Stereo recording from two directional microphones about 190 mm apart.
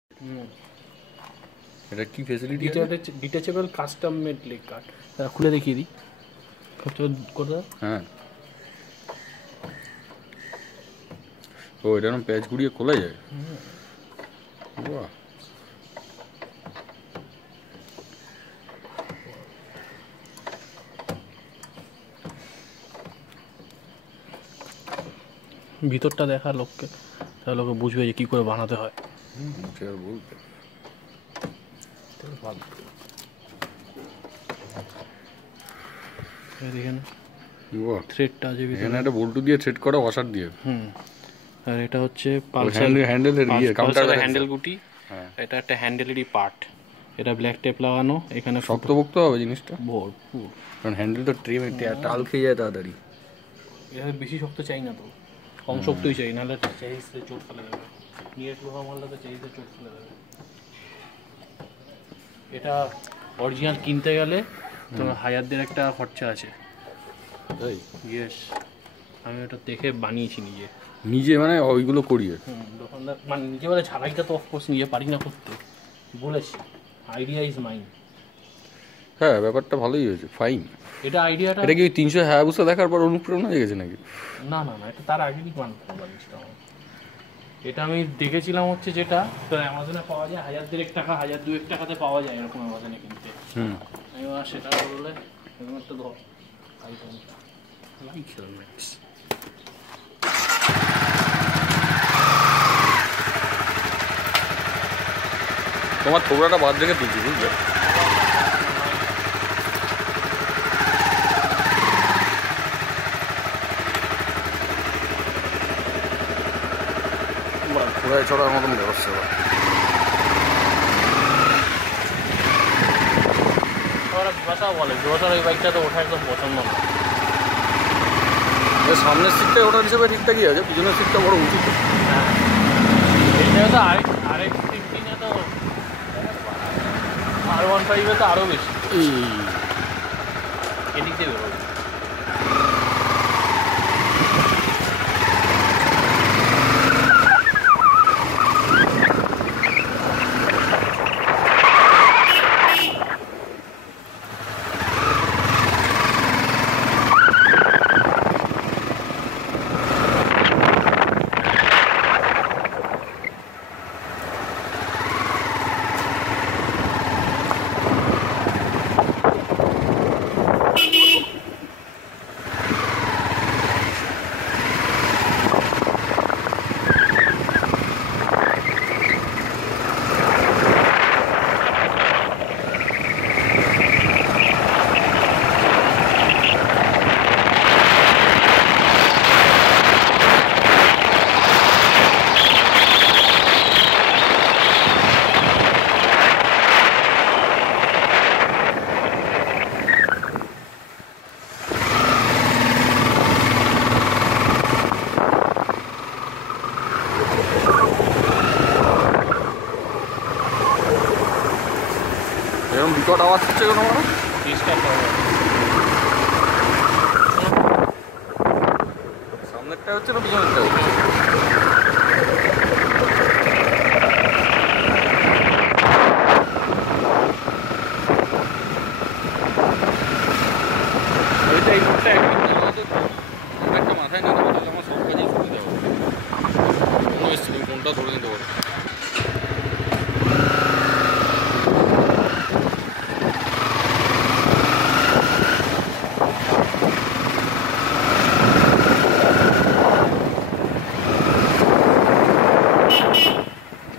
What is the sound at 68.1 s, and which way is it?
Speech, 50° left (ahead or behind).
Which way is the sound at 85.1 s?
15° left (ahead or behind).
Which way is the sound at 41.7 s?
45° left (ahead or behind).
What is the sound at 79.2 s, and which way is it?
Speech, centre (ahead or behind).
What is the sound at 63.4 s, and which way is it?
Speech, 35° left (ahead or behind).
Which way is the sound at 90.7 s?
40° right (ahead or behind).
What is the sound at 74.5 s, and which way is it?
Speech, 20° left (ahead or behind).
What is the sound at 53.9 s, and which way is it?
Speech, 15° left (ahead or behind).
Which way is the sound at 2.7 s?
20° left (ahead or behind).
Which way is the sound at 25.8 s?
35° left (ahead or behind).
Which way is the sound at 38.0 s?
45° left (ahead or behind).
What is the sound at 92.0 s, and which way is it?
Speech, 25° right (ahead or behind).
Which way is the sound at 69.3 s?
50° left (ahead or behind).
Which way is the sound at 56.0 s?
40° left (ahead or behind).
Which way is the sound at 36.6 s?
40° left (ahead or behind).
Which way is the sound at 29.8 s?
Centre (ahead or behind).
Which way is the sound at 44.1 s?
45° left (ahead or behind).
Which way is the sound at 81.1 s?
25° left (ahead or behind).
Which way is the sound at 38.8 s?
Centre (ahead or behind).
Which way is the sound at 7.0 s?
30° left (ahead or behind).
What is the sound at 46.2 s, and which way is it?
Speech, 40° left (ahead or behind).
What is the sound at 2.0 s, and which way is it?
Speech, 5° left (ahead or behind).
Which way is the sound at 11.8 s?
Centre (ahead or behind).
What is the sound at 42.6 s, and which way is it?
Speech, 5° right (ahead or behind).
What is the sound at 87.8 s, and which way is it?
Speech, 15° left (ahead or behind).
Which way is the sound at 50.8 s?
Centre (ahead or behind).